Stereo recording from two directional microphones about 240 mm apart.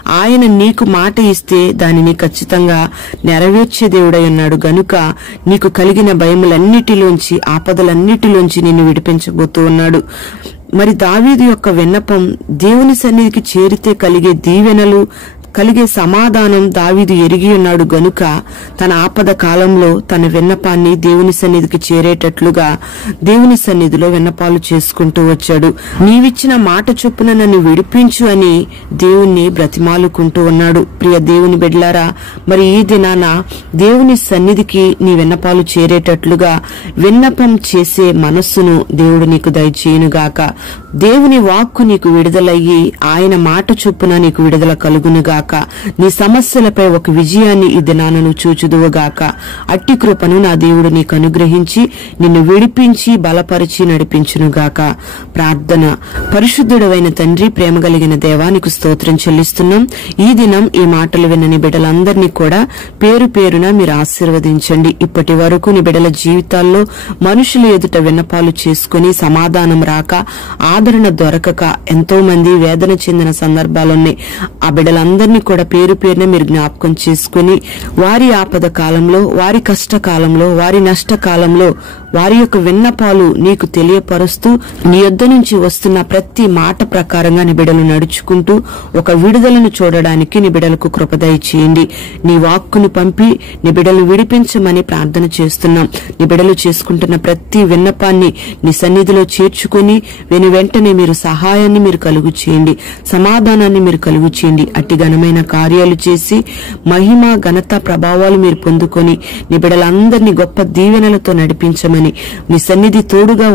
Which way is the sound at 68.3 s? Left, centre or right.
Left.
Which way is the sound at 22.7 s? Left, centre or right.
Left.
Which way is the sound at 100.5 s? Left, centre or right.
Left.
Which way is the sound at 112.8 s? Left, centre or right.
Left.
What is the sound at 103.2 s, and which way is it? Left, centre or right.
Speech, left.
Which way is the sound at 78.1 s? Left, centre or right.
Left.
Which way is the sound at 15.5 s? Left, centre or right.
Left.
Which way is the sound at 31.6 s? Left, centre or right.
Left.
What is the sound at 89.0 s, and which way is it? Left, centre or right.
Speech, left.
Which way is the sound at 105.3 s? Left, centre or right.
Left.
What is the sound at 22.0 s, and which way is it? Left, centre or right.
Speech, left.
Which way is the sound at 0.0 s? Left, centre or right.
Left.